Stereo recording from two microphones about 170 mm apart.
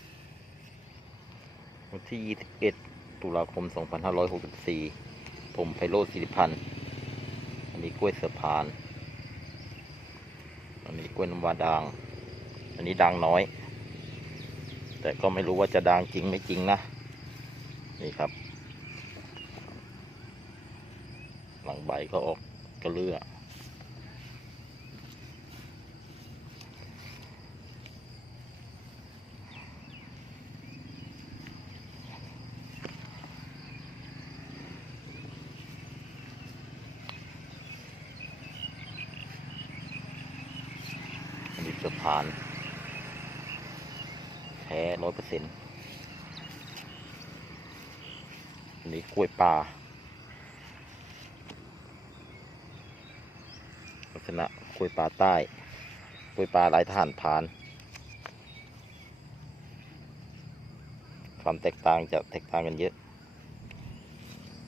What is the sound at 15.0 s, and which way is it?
Speech, 5° left (ahead or behind).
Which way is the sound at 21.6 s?
5° right (ahead or behind).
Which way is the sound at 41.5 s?
5° right (ahead or behind).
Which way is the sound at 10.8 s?
10° right (ahead or behind).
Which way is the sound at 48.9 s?
5° right (ahead or behind).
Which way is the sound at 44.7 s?
5° right (ahead or behind).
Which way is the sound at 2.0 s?
Centre (ahead or behind).